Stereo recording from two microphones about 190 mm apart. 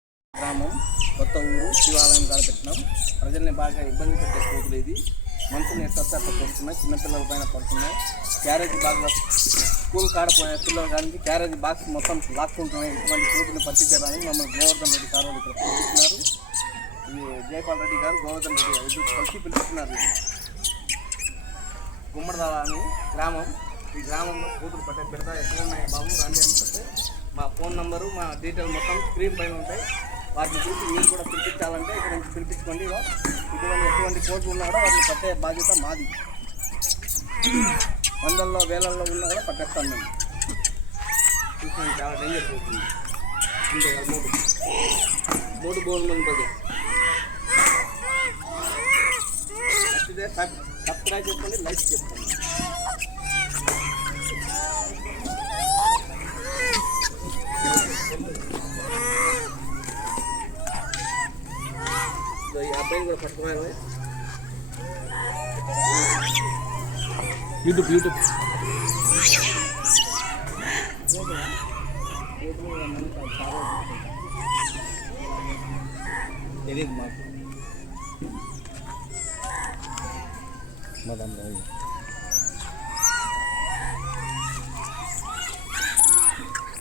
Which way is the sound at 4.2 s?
45° right (ahead or behind).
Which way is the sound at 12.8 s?
50° right (ahead or behind).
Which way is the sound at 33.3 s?
40° right (ahead or behind).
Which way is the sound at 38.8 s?
55° right (ahead or behind).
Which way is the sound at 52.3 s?
50° right (ahead or behind).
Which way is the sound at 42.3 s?
40° right (ahead or behind).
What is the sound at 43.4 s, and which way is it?
Sheep, 45° right (ahead or behind).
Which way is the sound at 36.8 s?
55° right (ahead or behind).